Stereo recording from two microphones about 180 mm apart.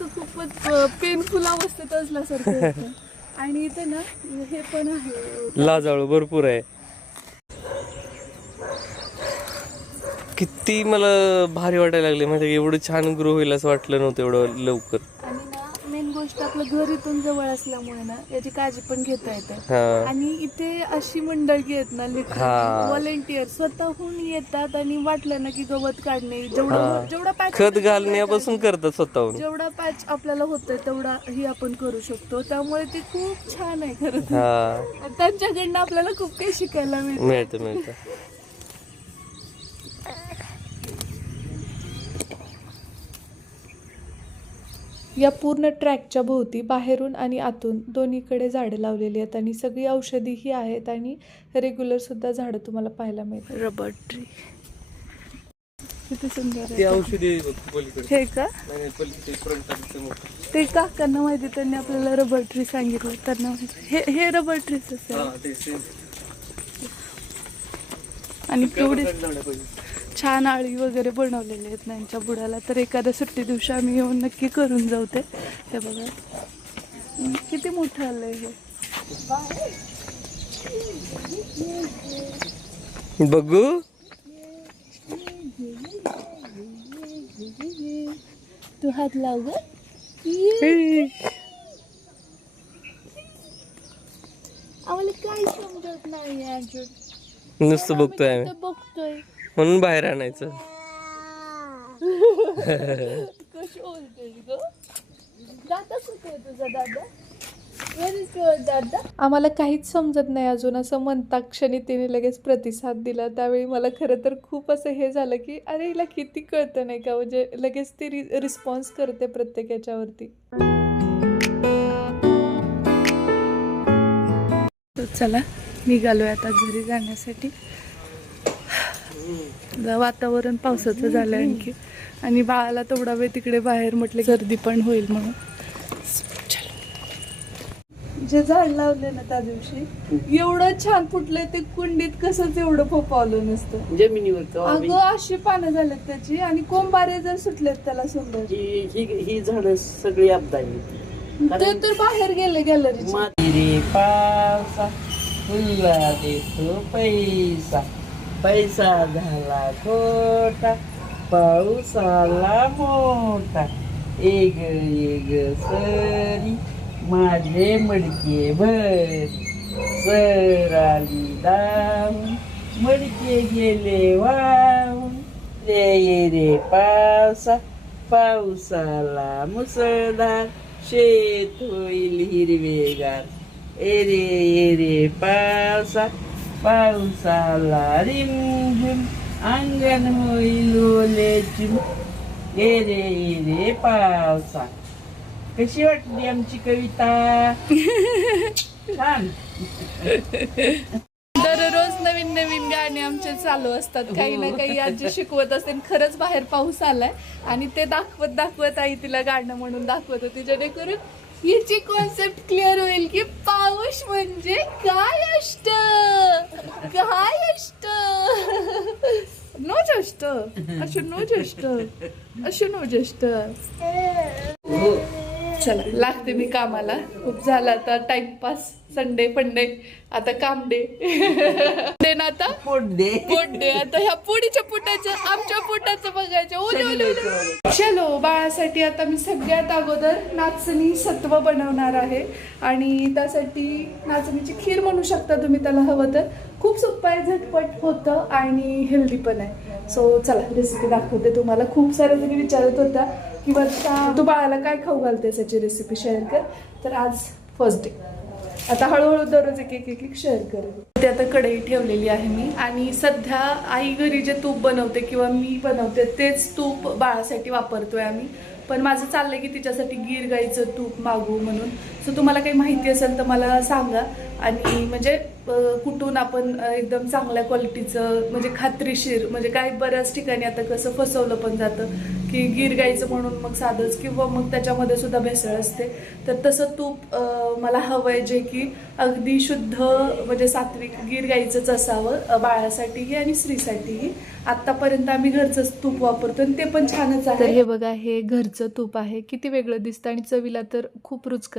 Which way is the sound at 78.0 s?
35° left (ahead or behind).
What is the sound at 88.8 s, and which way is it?
Speech, centre (ahead or behind).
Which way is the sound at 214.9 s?
20° left (ahead or behind).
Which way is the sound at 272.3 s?
10° right (ahead or behind).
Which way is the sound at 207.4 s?
15° left (ahead or behind).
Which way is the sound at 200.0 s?
10° right (ahead or behind).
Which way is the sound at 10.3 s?
5° right (ahead or behind).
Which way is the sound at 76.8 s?
35° left (ahead or behind).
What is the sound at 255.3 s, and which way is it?
A woman's voice, 10° right (ahead or behind).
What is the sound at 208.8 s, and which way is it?
Speech, 10° left (ahead or behind).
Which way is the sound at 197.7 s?
10° right (ahead or behind).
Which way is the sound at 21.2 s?
50° right (ahead or behind).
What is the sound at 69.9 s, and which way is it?
Speech, centre (ahead or behind).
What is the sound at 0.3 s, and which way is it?
Speech, 5° right (ahead or behind).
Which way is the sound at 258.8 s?
5° right (ahead or behind).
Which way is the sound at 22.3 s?
Centre (ahead or behind).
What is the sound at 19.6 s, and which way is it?
Speech, 5° left (ahead or behind).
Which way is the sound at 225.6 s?
5° right (ahead or behind).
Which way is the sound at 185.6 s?
5° right (ahead or behind).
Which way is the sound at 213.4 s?
15° right (ahead or behind).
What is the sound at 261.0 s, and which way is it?
A woman's voice, 10° right (ahead or behind).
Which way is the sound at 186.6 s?
15° right (ahead or behind).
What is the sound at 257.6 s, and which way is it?
A woman's voice, centre (ahead or behind).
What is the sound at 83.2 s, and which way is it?
Speech, centre (ahead or behind).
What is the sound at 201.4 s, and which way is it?
Speech, 10° left (ahead or behind).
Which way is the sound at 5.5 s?
5° right (ahead or behind).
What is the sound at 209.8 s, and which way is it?
Speech, 20° left (ahead or behind).